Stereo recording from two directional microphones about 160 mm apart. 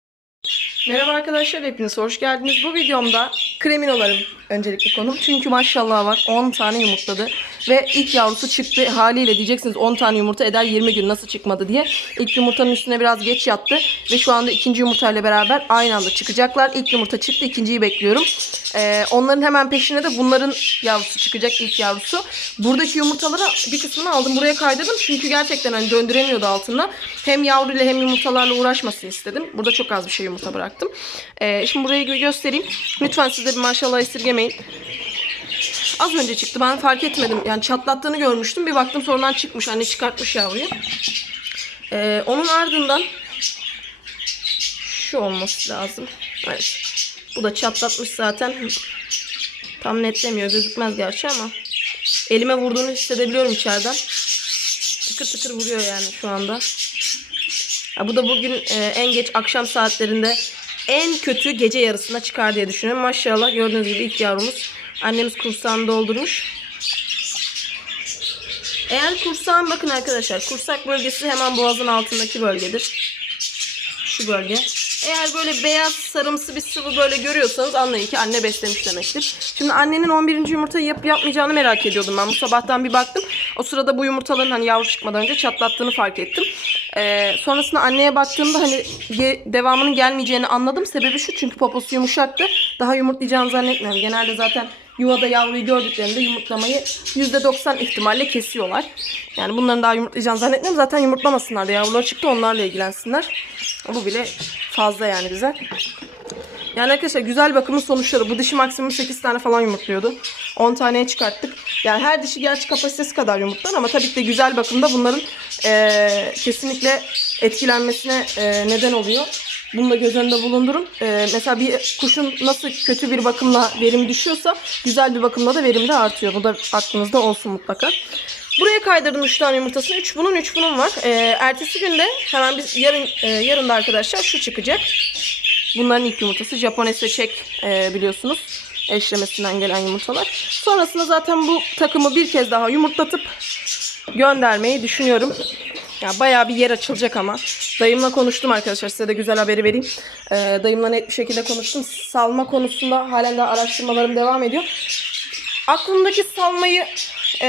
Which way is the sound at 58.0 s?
Centre (ahead or behind).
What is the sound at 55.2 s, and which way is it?
Speech, centre (ahead or behind).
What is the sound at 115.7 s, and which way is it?
Speech, 10° right (ahead or behind).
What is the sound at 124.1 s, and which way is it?
Speech, 35° right (ahead or behind).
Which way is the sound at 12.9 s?
20° right (ahead or behind).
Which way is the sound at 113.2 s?
15° left (ahead or behind).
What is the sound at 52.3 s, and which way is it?
Speech, 5° right (ahead or behind).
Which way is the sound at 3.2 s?
15° right (ahead or behind).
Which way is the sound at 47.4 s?
5° right (ahead or behind).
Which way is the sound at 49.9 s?
Centre (ahead or behind).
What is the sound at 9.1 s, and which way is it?
Speech, 30° right (ahead or behind).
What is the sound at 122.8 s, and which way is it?
Speech, 20° right (ahead or behind).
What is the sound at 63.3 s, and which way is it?
Speech, centre (ahead or behind).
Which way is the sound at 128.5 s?
5° right (ahead or behind).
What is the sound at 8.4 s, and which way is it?
Speech, 20° right (ahead or behind).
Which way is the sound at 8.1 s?
5° right (ahead or behind).